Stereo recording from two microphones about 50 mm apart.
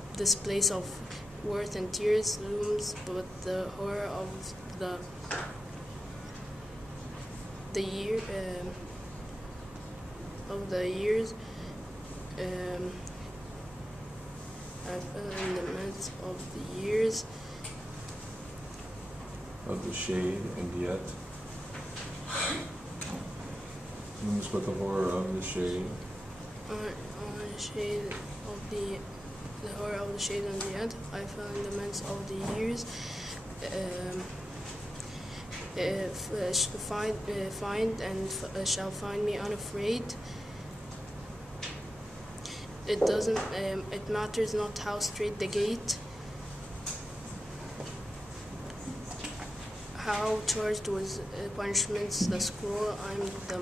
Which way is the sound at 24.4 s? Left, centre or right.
Right.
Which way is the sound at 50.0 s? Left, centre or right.
Centre.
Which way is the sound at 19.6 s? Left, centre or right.
Right.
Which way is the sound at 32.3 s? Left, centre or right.
Centre.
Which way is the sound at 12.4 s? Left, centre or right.
Centre.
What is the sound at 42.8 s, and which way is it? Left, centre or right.
Speech, centre.